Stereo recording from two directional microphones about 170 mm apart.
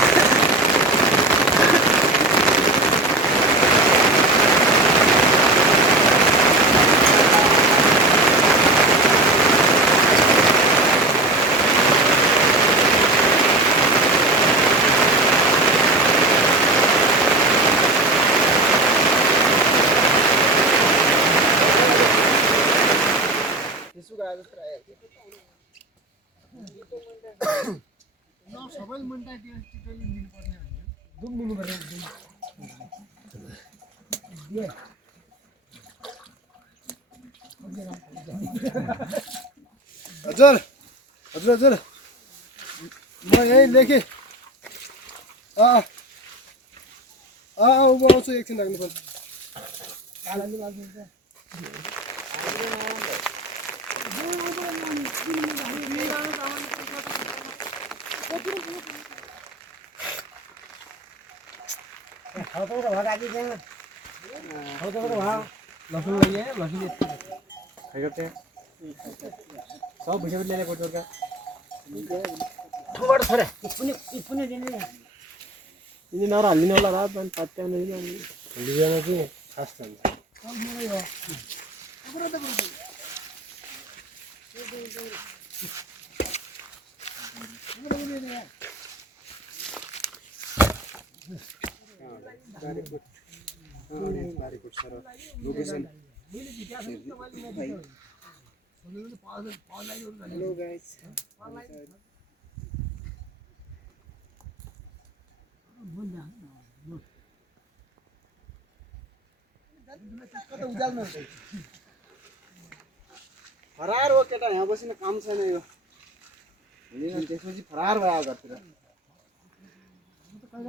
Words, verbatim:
हजुर हजुर हजुर म यही लेखेँ अँ अँ उँभो आउँछु एकछिन राख्नु पर्छ लसुन लैया लसुन खाइते सब भुइँमा ल्याएर कोटोरका ठुबाट छोरे इपुने इपुने दिने इने नरा हाल्दिन होला रात पनि पत्ता नै हाल्दिन चाहिँ खास हुन्छ मलाई हो पुरा त पुरा Barikot sir location hello guys फरार हो केटा यहाँ बसिन काम छैन यो त्यसपछि फरार भयो घरतिर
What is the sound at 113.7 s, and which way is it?
Speech, 40° right (ahead or behind).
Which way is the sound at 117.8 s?
30° right (ahead or behind).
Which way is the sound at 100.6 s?
70° left (ahead or behind).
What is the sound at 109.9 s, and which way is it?
Speech, 30° right (ahead or behind).